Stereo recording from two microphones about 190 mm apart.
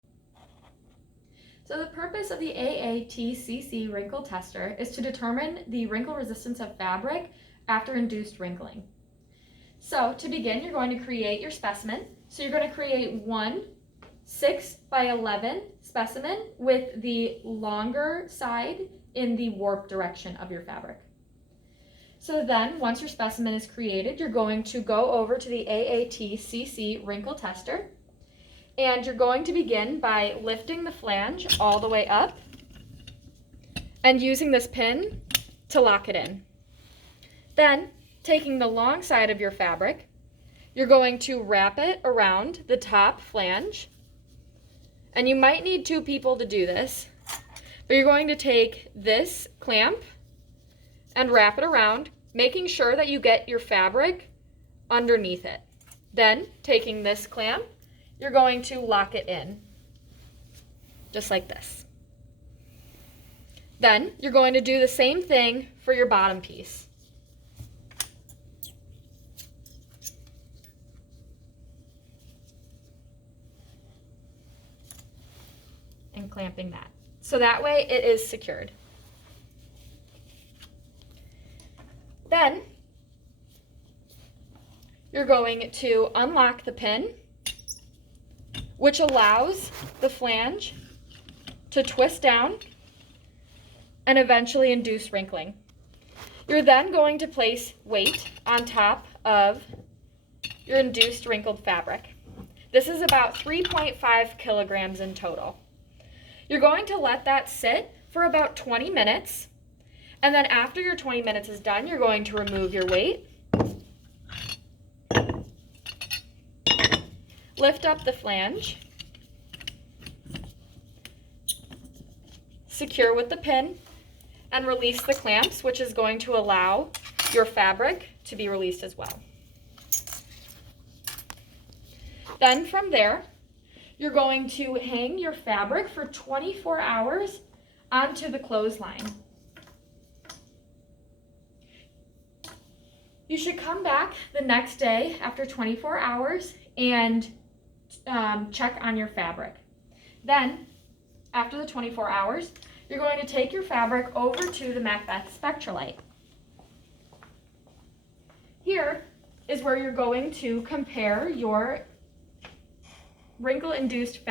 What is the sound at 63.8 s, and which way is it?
Speech, 60° right (ahead or behind).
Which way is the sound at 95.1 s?
35° right (ahead or behind).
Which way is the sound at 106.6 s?
55° right (ahead or behind).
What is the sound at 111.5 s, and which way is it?
A woman's voice, 45° right (ahead or behind).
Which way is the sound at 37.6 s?
70° right (ahead or behind).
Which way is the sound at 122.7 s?
50° right (ahead or behind).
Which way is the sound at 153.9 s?
5° right (ahead or behind).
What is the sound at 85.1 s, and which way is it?
A woman's voice, 50° right (ahead or behind).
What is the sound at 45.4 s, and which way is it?
A woman's voice, 60° right (ahead or behind).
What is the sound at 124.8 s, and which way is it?
Speech, 50° right (ahead or behind).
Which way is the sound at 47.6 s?
65° right (ahead or behind).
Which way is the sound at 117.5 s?
45° right (ahead or behind).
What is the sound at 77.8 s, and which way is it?
A woman's voice, 55° right (ahead or behind).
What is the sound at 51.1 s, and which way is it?
Speech, 60° right (ahead or behind).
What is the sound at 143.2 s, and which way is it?
A woman's voice, 35° right (ahead or behind).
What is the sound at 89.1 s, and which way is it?
A woman's voice, 45° right (ahead or behind).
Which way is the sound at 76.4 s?
35° right (ahead or behind).